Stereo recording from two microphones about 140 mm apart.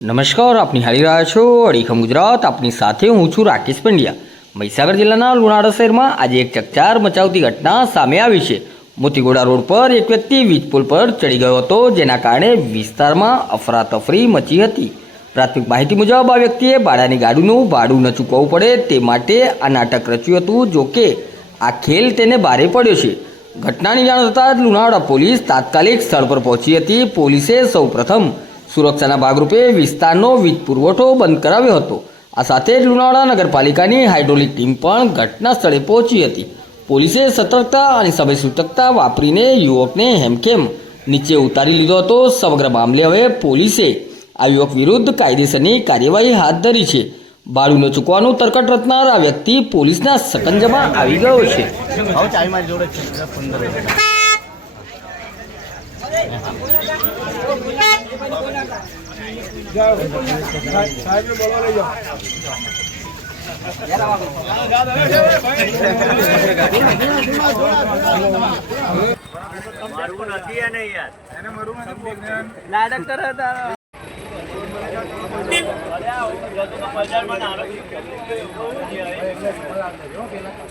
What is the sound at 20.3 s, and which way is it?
A man's voice, 20° left (ahead or behind).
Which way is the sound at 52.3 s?
40° left (ahead or behind).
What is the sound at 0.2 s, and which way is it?
Speech, centre (ahead or behind).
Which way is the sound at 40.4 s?
45° left (ahead or behind).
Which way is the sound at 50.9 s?
15° left (ahead or behind).